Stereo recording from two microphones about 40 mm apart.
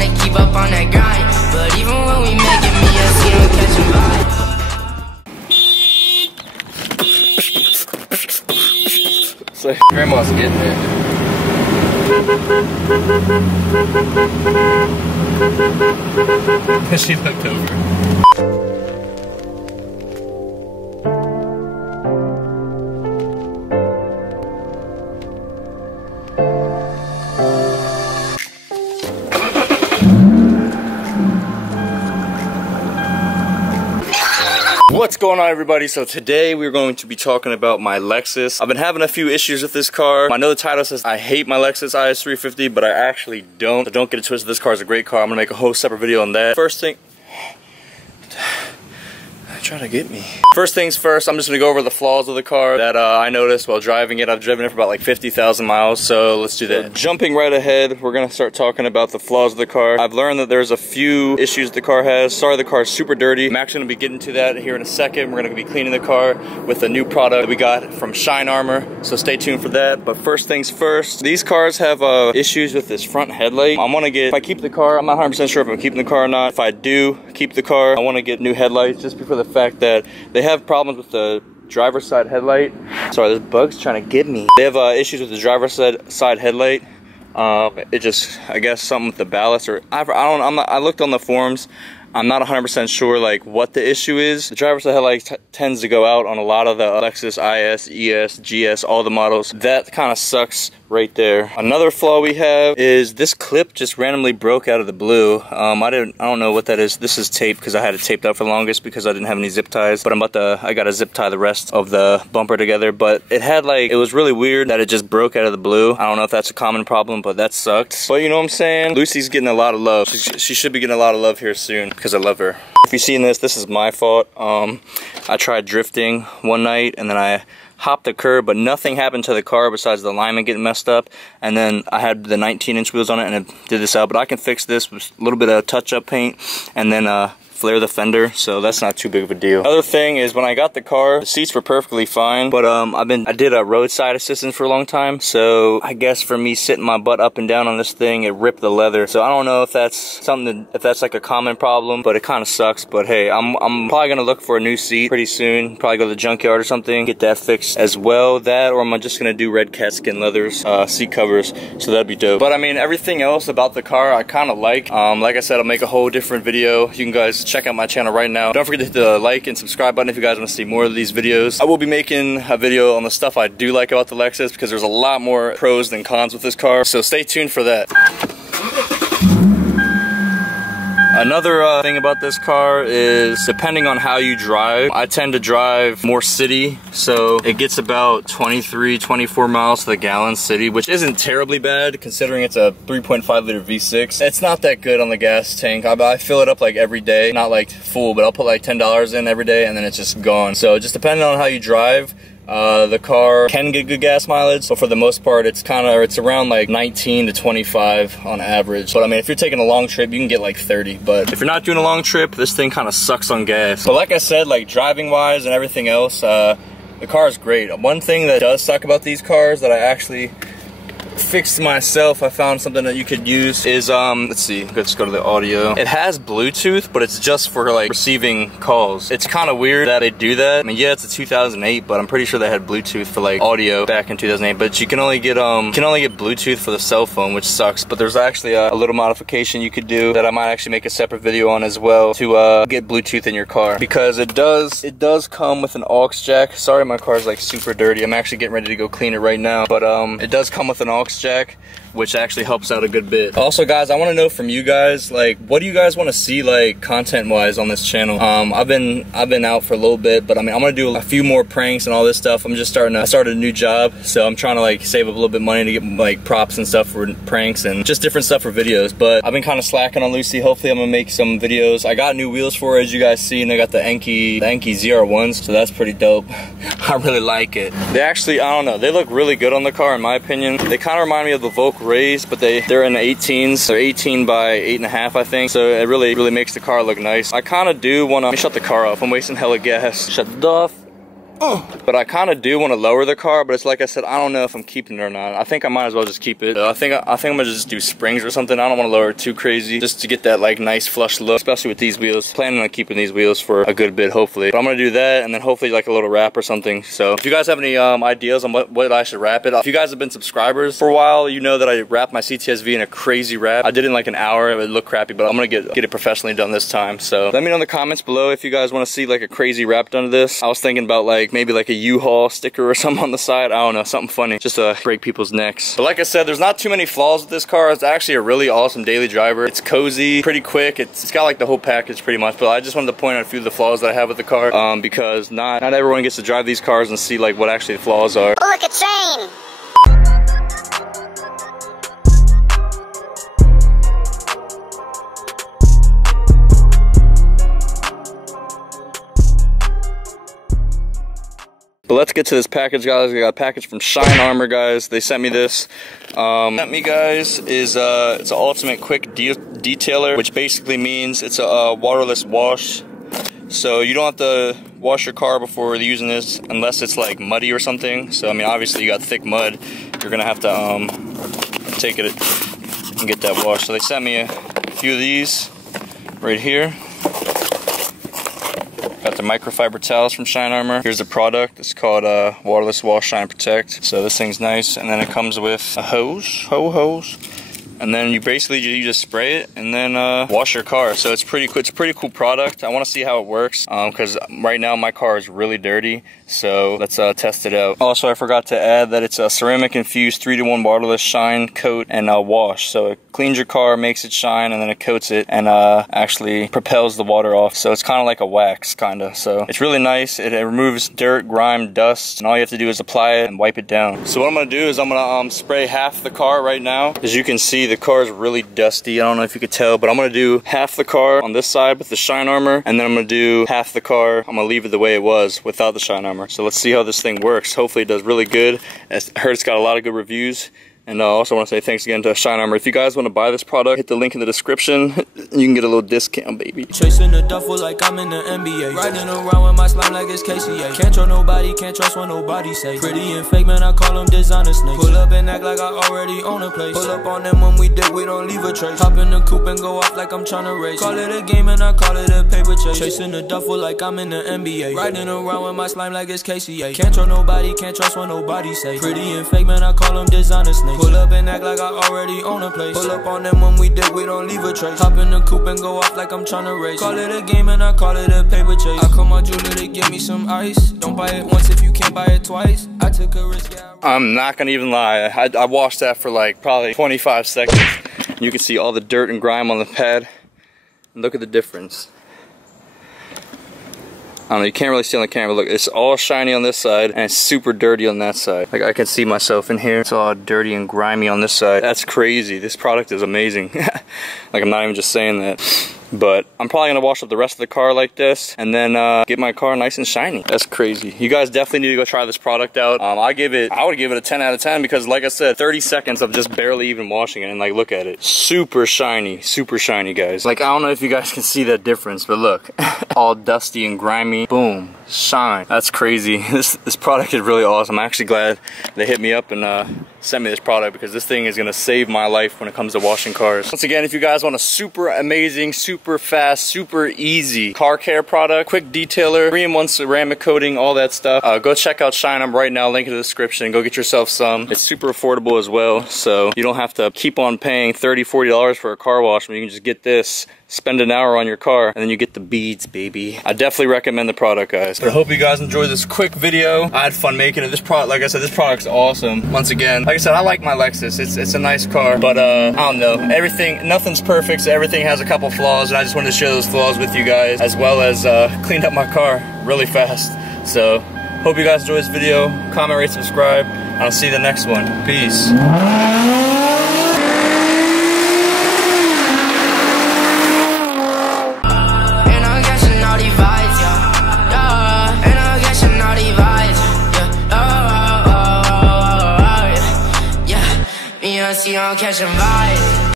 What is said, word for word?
keep up on that grind, but even when we make it, me and C don't catch a vibe. So grandma's getting it. She looked over. What's going on, everybody? So today we're going to be talking about my Lexus. I've been having a few issues with this car. I know the title says I hate my Lexus I S three fifty, but I actually don't. So don't get it twisted, this car is a great car. I'm gonna make a whole separate video on that. First thing, try to get me. First things first, I'm just gonna go over the flaws of the car that uh, I noticed while driving it. I've driven it for about like fifty thousand miles, so let's do that. So, jumping right ahead, we're gonna start talking about the flaws of the car. I've learned that there's a few issues the car has. Sorry, the car is super dirty. I'm actually gonna be getting to that here in a second. We're gonna be cleaning the car with a new product that we got from Shine Armor, so stay tuned for that. But first things first, these cars have uh, issues with this front headlight. I wanna get, if I keep the car, I'm not one hundred percent sure if I'm keeping the car or not. If I do keep the car, I wanna get new headlights just for the fact that they have problems with the driver's side headlight. Sorry, this bug's trying to get me. They have uh, issues with the driver's side, side headlight. Um, it just, I guess something with the ballast, or I, I don't. I'm not, I looked on the forums. I'm not one hundred percent sure like what the issue is. The driver's side headlight t tends to go out on a lot of the Lexus I S, E S, G S, all the models. That kind of sucks right there. Another flaw we have is this clip just randomly broke out of the blue. Um, I didn't. I don't know what that is. This is tape because I had it taped up for the longest because I didn't have any zip ties. But I'm about to. I got to zip tie the rest of the bumper together. But it had like it was really weird that it just broke out of the blue. I don't know if that's a common problem, but that sucked. But you know what I'm saying? Lucy's getting a lot of love. She, she should be getting a lot of love here soon because I love her. If you've seen this, this is my fault. Um, I tried drifting one night and then I hopped the curb, but nothing happened to the car besides the alignment getting messed up. And then I had the nineteen inch wheels on it and it did this out. But I can fix this with a little bit of touch-up paint and then uh, flare the fender, so that's not too big of a deal. Other thing is when I got the car, the seats were perfectly fine, but um, I've been I did a roadside assistance for a long time, so I guess for me sitting my butt up and down on this thing, it ripped the leather. So I don't know if that's something, that, if that's like a common problem, but it kind of sucks. But hey, I'm I'm probably gonna look for a new seat pretty soon. Probably go to the junkyard or something, get that fixed as well. That, or am I just gonna do red cat skin leathers, uh, seat covers? So that'd be dope. But I mean, everything else about the car I kind of like. Um, like I said, I'll make a whole different video. You can guys check out my channel right now. Don't forget to hit the like and subscribe button if you guys want to see more of these videos. I will be making a video on the stuff I do like about the Lexus because there's a lot more pros than cons with this car, so stay tuned for that. Another uh, thing about this car is depending on how you drive, I tend to drive more city, so it gets about twenty-three, twenty-four miles to the gallon city, which isn't terribly bad considering it's a three point five liter V six. It's not that good on the gas tank. I, I fill it up like every day, not like full, but I'll put like ten dollars in every day and then it's just gone. So just depending on how you drive, Uh, the car can get good gas mileage, but for the most part it's kind of it's around like nineteen to twenty-five on average. But I mean, if you're taking a long trip you can get like thirty, but if you're not doing a long trip, this thing kind of sucks on gas. But like I said, like driving wise and everything else, uh, the car is great. One thing that does suck about these cars that I actually fixed myself, I found something that you could use is um let's see, let's go to the audio. It has Bluetooth, but it's just for like receiving calls. It's kind of weird that they do that. I mean, yeah, it's a two thousand eight, but I'm pretty sure they had Bluetooth for like audio back in two thousand eight, but you can only get um you can only get Bluetooth for the cell phone, which sucks. But there's actually a, a little modification you could do that I might actually make a separate video on as well to uh get Bluetooth in your car, because it does it does come with an aux jack. Sorry, my car's like super dirty. I'm actually getting ready to go clean it right now, but um it does come with an aux jack, which actually helps out a good bit. Also, guys, I want to know from you guys, like, what do you guys want to see, like, content-wise on this channel? Um, I've been I've been out for a little bit, but I mean, I'm gonna do a few more pranks and all this stuff. I'm just starting. To, I started a new job, so I'm trying to like save up a little bit of money to get like props and stuff for pranks and just different stuff for videos. But I've been kind of slacking on Lucy. Hopefully, I'm gonna make some videos. I got new wheels for her, as you guys see, and I got the Enkei the Enkei Z R ones, so that's pretty dope. I really like it. They actually, I don't know, they look really good on the car in my opinion. They kind of remind me of the Volk Rays, but they they're in the eighteens. They're eighteen by eight and a half, I think. So it really really makes the car look nice. I kind of do want to shut the car off. I'm wasting hella gas. Shut it off. Oh. But I kind of do want to lower the car, but it's like I said, I don't know if I'm keeping it or not. I think I might as well just keep it. I think I think I'm gonna just do springs or something. I don't want to lower it too crazy, just to get that like nice flush look, especially with these wheels. Planning on keeping these wheels for a good bit, hopefully. But I'm gonna do that, and then hopefully like a little wrap or something. So if you guys have any um, ideas on what, what I should wrap it, if you guys have been subscribers for a while, you know that I wrapped my C T S V in a crazy wrap. I did it in like an hour. It would look crappy, but I'm gonna get get it professionally done this time. So let me know in the comments below if you guys want to see like a crazy wrap done to this. I was thinking about like maybe like a U-Haul sticker or something on the side. I don't know, something funny, just to break people's necks. But like I said, there's not too many flaws with this car. It's actually a really awesome daily driver. It's cozy, pretty quick. It's, it's got like the whole package pretty much. But I just wanted to point out a few of the flaws that I have with the car, um, because not not everyone gets to drive these cars and see like what actually the flaws are. Oh, look at Shane. But let's get to this package, guys. I got a package from Shine Armor, guys. They sent me this. Um, sent me, guys, is uh, it's an ultimate quick de detailer, which basically means it's a uh, waterless wash. So you don't have to wash your car before using this unless it's like muddy or something. So I mean, obviously you got thick mud, you're gonna have to um, take it and get that washed. So they sent me a few of these right here. Got the microfiber towels from Shine Armor. Here's the product. It's called uh, Waterless Wash Shine Protect. So this thing's nice. And then it comes with a hose, ho hose. And then you basically you just spray it and then uh, wash your car. So it's pretty cool. It's a pretty cool product. I want to see how it works because um, right now my car is really dirty. So let's uh, test it out. Also, I forgot to add that it's a ceramic infused three to one waterless shine, coat, and uh, wash. So it cleans your car, makes it shine, and then it coats it and uh, actually propels the water off. So it's kind of like a wax, kind of. So it's really nice. It, it removes dirt, grime, dust, and all you have to do is apply it and wipe it down. So what I'm gonna do is I'm gonna um, spray half the car right now. As you can see, the car is really dusty. I don't know if you could tell, but I'm gonna do half the car on this side with the Shine Armor, and then I'm gonna do half the car. I'm gonna leave it the way it was without the Shine Armor. So let's see how this thing works. Hopefully it does really good. I heard it's got a lot of good reviews. And I uh, also want to say thanks again to Shine Armor. If you guys want to buy this product, hit the link in the description. You can get a little discount, baby. Chasing the duffel like I'm in the N B A. Riding around with my slime like it's K C A. Can't trust nobody, can't trust what nobody say. Pretty and fake, man, I call them designer snakes. Pull up and act like I already own a place. Pull up on them when we dip, we don't leave a trace. Hop in the coupe and go off like I'm trying to race. Call it a game and I call it a paper chase. Chasing the duffel like I'm in the N B A. Riding around with my slime like it's K C A. Can't trust nobody, can't trust what nobody say. Pretty and fake, man, I call them designer snakes. Pull up and act like I already own a place. Pull up on them when we dip, we don't leave a trace. Hop in the coupe and go off like I'm trying to race. Call it a game and I call it a paper chase. I call my jeweler to give me some ice. Don't buy it once if you can't buy it twice. I took a risk, yeah. I'm not gonna even lie. I, I washed that for like probably twenty-five seconds. You can see all the dirt and grime on the pad. And look at the difference. I don't know, you can't really see on the camera. Look, it's all shiny on this side and it's super dirty on that side. Like I can see myself in here. It's all dirty and grimy on this side. That's crazy. This product is amazing. Like I'm not even just saying that. But I'm probably gonna wash up the rest of the car like this and then uh, get my car nice and shiny. That's crazy. You guys definitely need to go try this product out. Um, I give it, I would give it a ten out of ten because like I said, thirty seconds of just barely even washing it and like look at it. Super shiny, super shiny, guys. Like I don't know if you guys can see that difference, but look, all dusty and grimy. Boom, shine. That's crazy. This this product is really awesome. I'm actually glad they hit me up and uh, sent me this product because this thing is gonna save my life when it comes to washing cars. Once again, if you guys want a super amazing, super Super fast, super easy car care product, quick detailer, three in one ceramic coating, all that stuff. Uh, go check out Shine Armor right now, link in the description. Go get yourself some. It's super affordable as well, so you don't have to keep on paying thirty, forty dollars for a car wash. I mean, you can just get this, spend an hour on your car, and then you get the beads, baby. I definitely recommend the product, guys. But I hope you guys enjoyed this quick video. I had fun making it. This product, like I said, this product's awesome. Once again, like I said, I like my Lexus. It's it's a nice car, but uh, I don't know. Everything, nothing's perfect, so everything has a couple flaws, and I just wanted to share those flaws with you guys, as well as uh, clean up my car really fast. So, hope you guys enjoyed this video. Comment, rate, subscribe. I'll see you in the next one. Peace. See, I'm catching vibes.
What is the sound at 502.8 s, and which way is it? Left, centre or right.
Speech, centre.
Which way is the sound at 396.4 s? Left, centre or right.
Left.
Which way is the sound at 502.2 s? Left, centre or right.
Left.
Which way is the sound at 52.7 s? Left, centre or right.
Centre.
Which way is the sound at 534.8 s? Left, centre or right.
Centre.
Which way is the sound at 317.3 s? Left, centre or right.
Left.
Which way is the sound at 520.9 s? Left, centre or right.
Centre.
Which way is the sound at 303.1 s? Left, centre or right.
Centre.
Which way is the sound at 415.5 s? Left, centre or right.
Right.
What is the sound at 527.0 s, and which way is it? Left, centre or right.
Speech, centre.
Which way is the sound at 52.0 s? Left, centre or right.
Left.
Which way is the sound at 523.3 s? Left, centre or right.
Centre.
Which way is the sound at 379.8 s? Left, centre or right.
Centre.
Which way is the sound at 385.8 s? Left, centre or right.
Left.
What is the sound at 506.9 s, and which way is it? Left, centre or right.
Speech, centre.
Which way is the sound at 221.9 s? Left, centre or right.
Centre.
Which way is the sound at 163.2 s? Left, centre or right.
Centre.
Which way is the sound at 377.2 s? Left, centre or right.
Centre.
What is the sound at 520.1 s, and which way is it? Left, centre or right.
Speech, left.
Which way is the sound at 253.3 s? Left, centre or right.
Centre.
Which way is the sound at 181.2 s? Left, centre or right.
Centre.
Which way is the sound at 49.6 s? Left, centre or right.
Centre.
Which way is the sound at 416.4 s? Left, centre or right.
Centre.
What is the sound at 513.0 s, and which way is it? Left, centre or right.
Speech, centre.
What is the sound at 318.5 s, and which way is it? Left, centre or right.
Speech, centre.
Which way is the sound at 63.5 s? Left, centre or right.
Left.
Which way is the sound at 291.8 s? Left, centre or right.
Centre.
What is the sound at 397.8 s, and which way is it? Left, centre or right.
Speech, centre.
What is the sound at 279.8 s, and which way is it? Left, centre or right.
Speech, centre.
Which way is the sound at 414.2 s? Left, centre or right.
Centre.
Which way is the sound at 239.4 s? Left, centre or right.
Centre.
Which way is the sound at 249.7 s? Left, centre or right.
Centre.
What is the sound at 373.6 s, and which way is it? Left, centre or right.
Speech, centre.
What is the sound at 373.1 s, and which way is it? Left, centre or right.
Speech, centre.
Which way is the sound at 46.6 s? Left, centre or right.
Centre.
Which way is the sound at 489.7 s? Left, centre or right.
Centre.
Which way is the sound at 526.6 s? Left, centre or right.
Left.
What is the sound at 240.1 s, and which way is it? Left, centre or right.
Speech, centre.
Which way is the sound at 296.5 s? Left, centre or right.
Centre.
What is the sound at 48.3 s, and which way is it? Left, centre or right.
Gasp, centre.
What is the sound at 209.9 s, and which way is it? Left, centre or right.
Speech, centre.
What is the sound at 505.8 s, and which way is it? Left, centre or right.
Speech, left.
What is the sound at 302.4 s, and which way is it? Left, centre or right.
Speech, centre.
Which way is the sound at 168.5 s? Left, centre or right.
Centre.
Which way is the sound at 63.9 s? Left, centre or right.
Centre.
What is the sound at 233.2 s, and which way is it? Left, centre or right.
Speech, centre.